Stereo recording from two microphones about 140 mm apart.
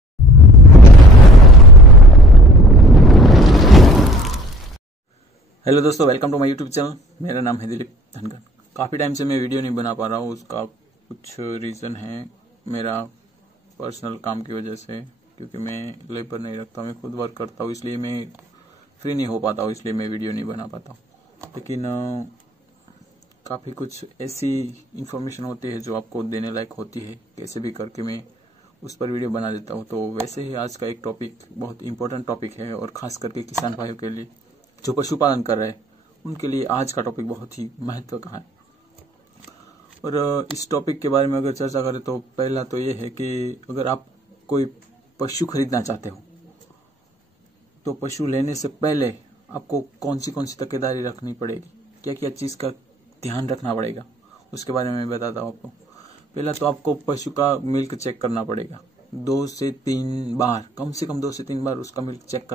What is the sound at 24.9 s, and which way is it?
Speech, 25° left (ahead or behind).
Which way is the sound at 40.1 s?
25° left (ahead or behind).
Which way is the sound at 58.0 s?
45° right (ahead or behind).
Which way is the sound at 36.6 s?
20° left (ahead or behind).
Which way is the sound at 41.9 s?
25° left (ahead or behind).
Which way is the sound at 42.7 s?
50° right (ahead or behind).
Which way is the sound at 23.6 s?
50° right (ahead or behind).